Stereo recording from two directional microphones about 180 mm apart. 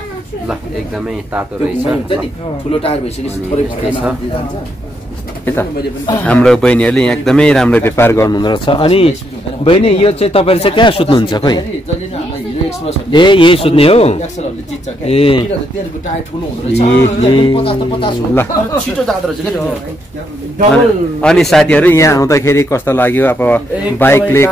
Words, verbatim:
ल एकदमै तातो रहेछ ठुलो टायर भइसकेपछि हाम्रो बहिनीहरूले यहाँ एकदमै राम्रो व्यापार गर्नुहुँदो रहेछ। अनि बहिनी यो चाहिँ तपाईँले चाहिँ कहाँ सुत्नुहुन्छ खोइ? ए यही सुत्ने हो? ए ल अनि साथीहरू यहाँ आउँदाखेरि कस्तो लाग्यो अब बाइकले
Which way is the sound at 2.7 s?
30° left (ahead or behind).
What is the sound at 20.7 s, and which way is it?
Speech, 5° left (ahead or behind).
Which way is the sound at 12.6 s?
25° left (ahead or behind).